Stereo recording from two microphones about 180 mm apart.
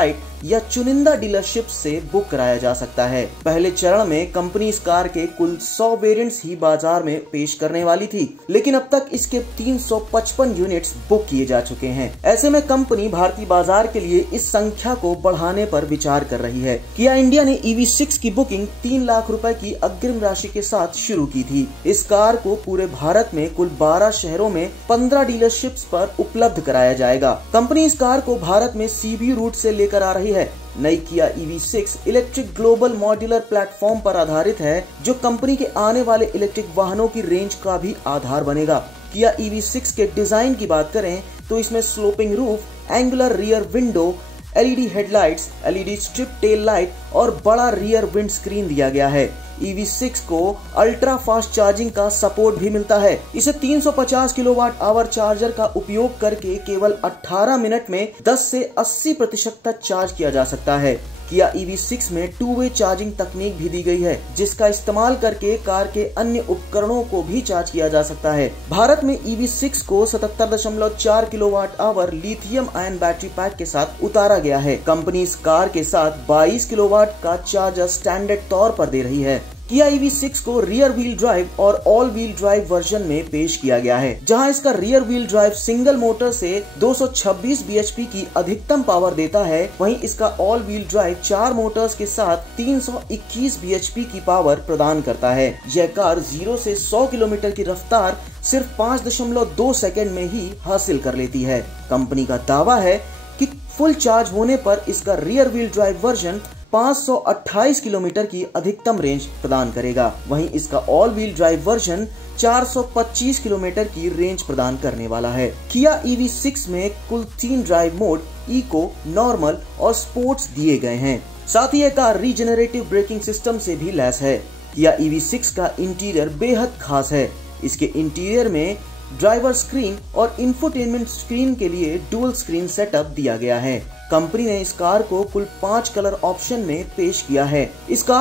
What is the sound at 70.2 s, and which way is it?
Speech, 25° right (ahead or behind).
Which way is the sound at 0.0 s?
10° right (ahead or behind).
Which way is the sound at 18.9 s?
20° right (ahead or behind).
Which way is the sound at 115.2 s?
10° right (ahead or behind).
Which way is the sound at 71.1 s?
10° right (ahead or behind).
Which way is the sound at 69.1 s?
10° right (ahead or behind).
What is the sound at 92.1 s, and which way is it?
Speech, 10° right (ahead or behind).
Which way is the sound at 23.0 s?
10° right (ahead or behind).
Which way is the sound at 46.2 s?
5° right (ahead or behind).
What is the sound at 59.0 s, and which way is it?
Speech, 10° right (ahead or behind).